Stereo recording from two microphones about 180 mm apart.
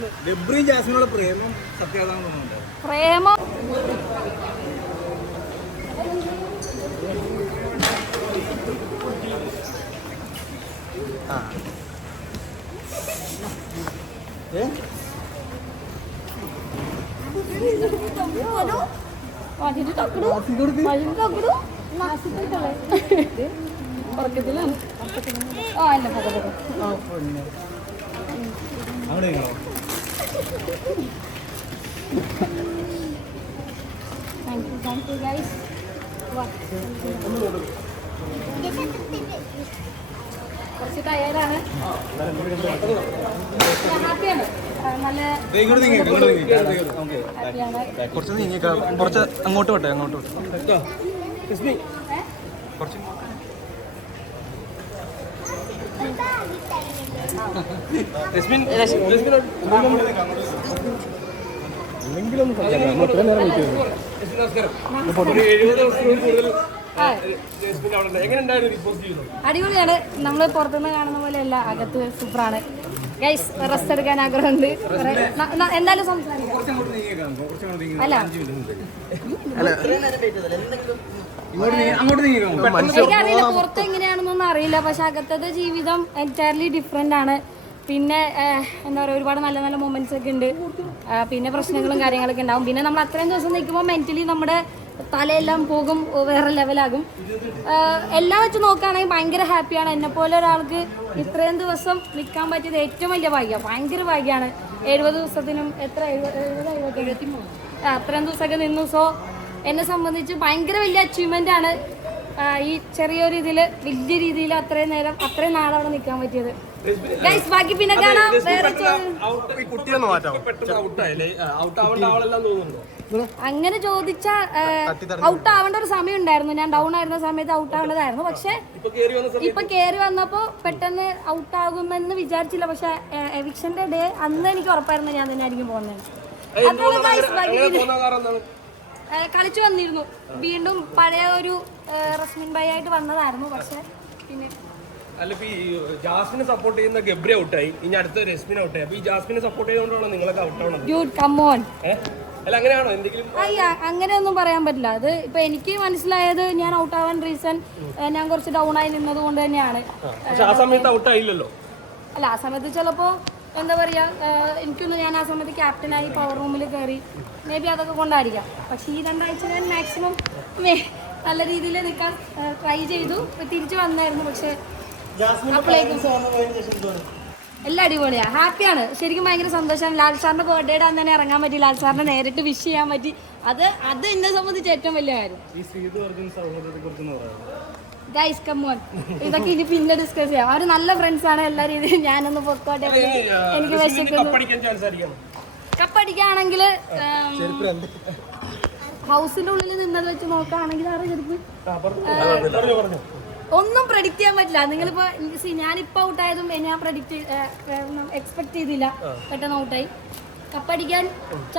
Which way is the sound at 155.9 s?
Centre (ahead or behind).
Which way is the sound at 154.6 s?
60° right (ahead or behind).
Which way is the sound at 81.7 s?
60° right (ahead or behind).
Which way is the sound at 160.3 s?
45° right (ahead or behind).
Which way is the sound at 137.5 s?
55° right (ahead or behind).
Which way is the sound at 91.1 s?
Centre (ahead or behind).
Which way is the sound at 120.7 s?
60° right (ahead or behind).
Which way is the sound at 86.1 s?
Centre (ahead or behind).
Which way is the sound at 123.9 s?
Centre (ahead or behind).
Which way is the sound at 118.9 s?
40° right (ahead or behind).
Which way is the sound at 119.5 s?
10° right (ahead or behind).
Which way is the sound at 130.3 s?
5° right (ahead or behind).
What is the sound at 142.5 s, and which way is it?
A woman's voice, 40° right (ahead or behind).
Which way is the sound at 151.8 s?
50° right (ahead or behind).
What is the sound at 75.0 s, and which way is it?
A woman's voice, centre (ahead or behind).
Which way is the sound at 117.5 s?
5° right (ahead or behind).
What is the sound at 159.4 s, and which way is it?
A woman's voice, 15° right (ahead or behind).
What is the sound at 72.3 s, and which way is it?
A woman's voice, centre (ahead or behind).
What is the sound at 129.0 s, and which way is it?
A man's voice, 40° right (ahead or behind).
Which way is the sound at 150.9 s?
5° right (ahead or behind).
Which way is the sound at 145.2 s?
65° right (ahead or behind).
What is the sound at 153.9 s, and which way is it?
Speech, centre (ahead or behind).